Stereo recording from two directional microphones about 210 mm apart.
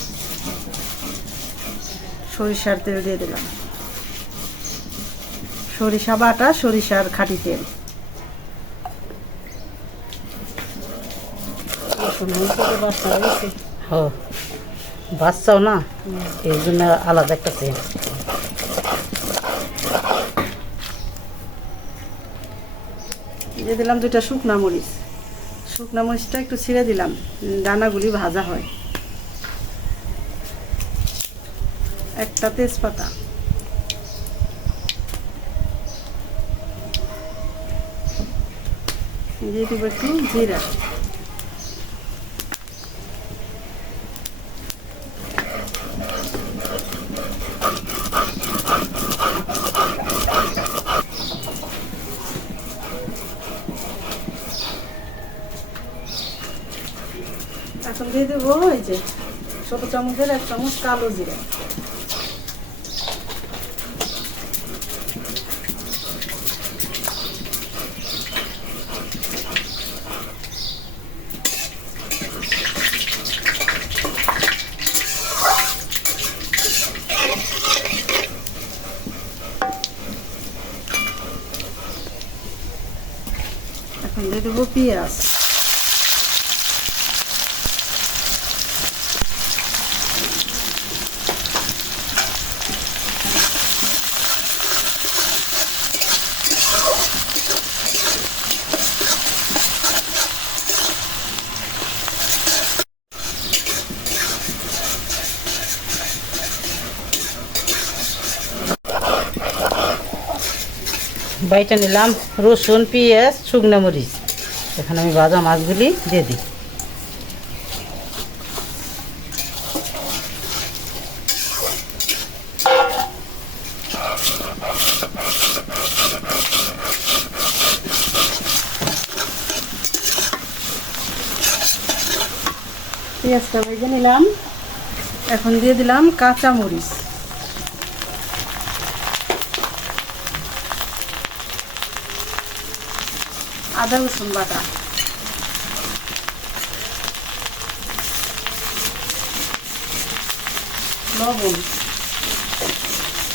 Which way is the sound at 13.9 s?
5° right (ahead or behind).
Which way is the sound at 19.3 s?
15° right (ahead or behind).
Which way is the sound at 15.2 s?
Centre (ahead or behind).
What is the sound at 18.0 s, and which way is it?
Horse, 15° right (ahead or behind).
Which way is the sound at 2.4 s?
5° left (ahead or behind).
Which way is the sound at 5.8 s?
5° left (ahead or behind).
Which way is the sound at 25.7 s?
5° right (ahead or behind).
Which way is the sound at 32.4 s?
Centre (ahead or behind).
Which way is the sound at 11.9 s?
15° right (ahead or behind).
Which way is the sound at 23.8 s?
Centre (ahead or behind).